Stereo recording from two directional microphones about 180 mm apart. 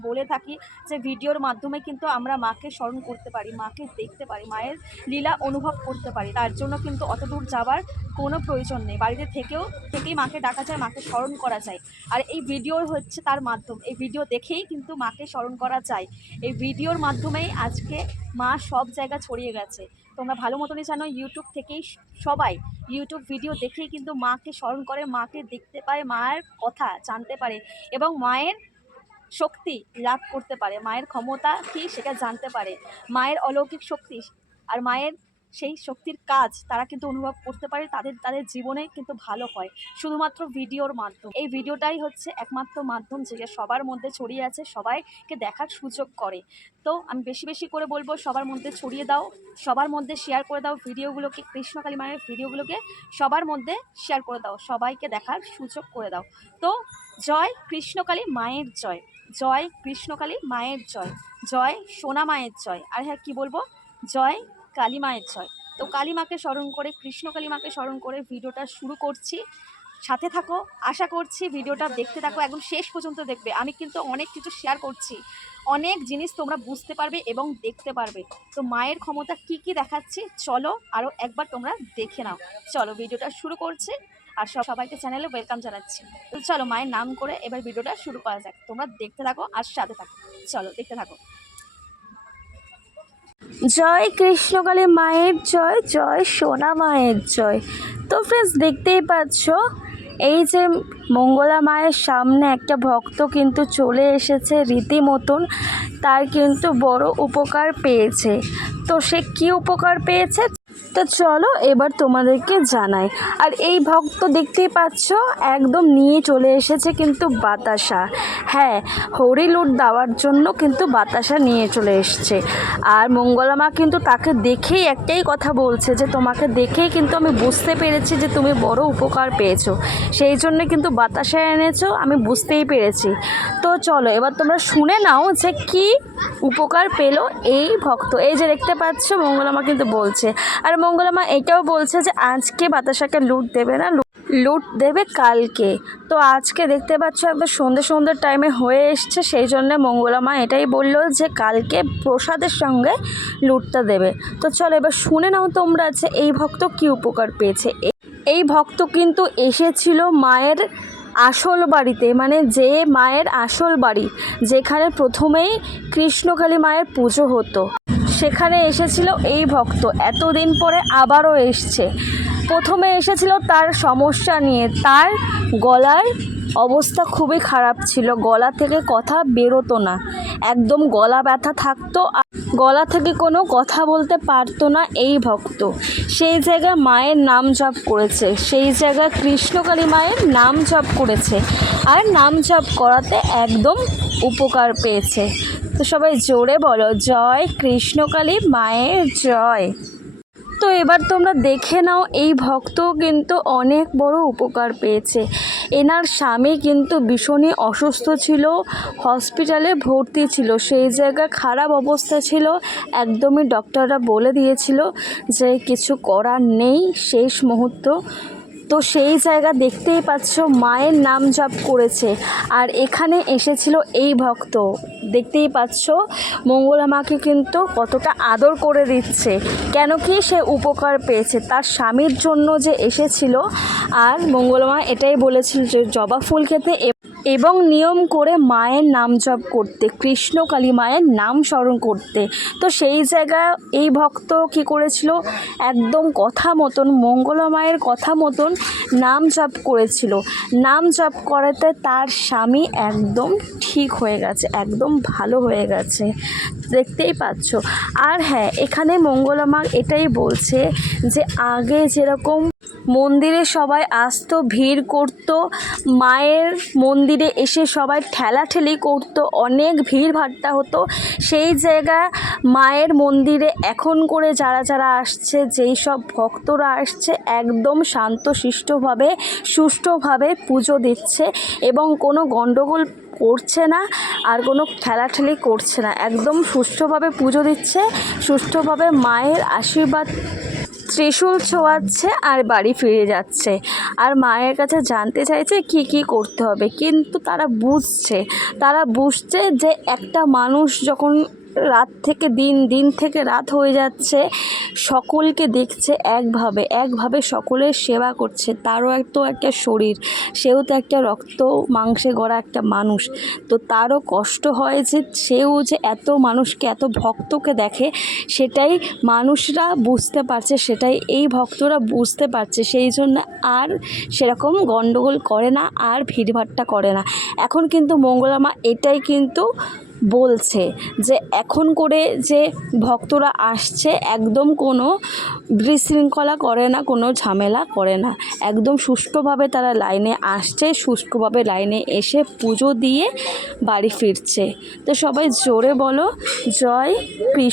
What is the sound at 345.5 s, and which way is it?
A woman's voice, 25° right (ahead or behind).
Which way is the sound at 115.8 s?
15° right (ahead or behind).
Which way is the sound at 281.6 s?
15° right (ahead or behind).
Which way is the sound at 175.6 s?
25° right (ahead or behind).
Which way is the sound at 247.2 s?
20° right (ahead or behind).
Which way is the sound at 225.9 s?
25° right (ahead or behind).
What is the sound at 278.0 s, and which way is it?
Speech, 10° right (ahead or behind).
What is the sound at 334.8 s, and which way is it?
A woman's voice, 45° right (ahead or behind).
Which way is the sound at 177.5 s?
10° right (ahead or behind).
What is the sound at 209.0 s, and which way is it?
Speech, 10° right (ahead or behind).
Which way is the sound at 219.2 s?
25° right (ahead or behind).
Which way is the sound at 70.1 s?
5° right (ahead or behind).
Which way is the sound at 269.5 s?
25° right (ahead or behind).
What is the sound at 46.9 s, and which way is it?
Speech, 10° right (ahead or behind).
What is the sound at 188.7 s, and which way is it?
A woman's voice, 35° right (ahead or behind).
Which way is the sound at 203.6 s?
15° right (ahead or behind).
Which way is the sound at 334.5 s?
20° right (ahead or behind).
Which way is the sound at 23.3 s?
10° right (ahead or behind).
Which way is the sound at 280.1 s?
20° right (ahead or behind).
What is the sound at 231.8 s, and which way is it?
A woman's voice, 15° right (ahead or behind).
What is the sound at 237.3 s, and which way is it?
A woman's voice, 10° right (ahead or behind).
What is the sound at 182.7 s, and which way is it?
A woman's voice, 30° right (ahead or behind).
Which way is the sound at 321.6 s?
25° right (ahead or behind).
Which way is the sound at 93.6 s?
5° right (ahead or behind).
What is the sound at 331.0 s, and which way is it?
A woman's voice, 35° right (ahead or behind).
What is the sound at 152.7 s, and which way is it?
A woman's voice, 20° right (ahead or behind).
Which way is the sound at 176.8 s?
35° right (ahead or behind).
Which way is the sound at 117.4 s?
5° right (ahead or behind).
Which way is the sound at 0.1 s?
10° right (ahead or behind).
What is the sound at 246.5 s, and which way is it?
Speech, 35° right (ahead or behind).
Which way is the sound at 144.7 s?
10° right (ahead or behind).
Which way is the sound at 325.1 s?
40° right (ahead or behind).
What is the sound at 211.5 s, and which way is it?
Speech, 25° right (ahead or behind).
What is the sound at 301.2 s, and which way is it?
A woman's voice, 25° right (ahead or behind).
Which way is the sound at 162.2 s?
15° right (ahead or behind).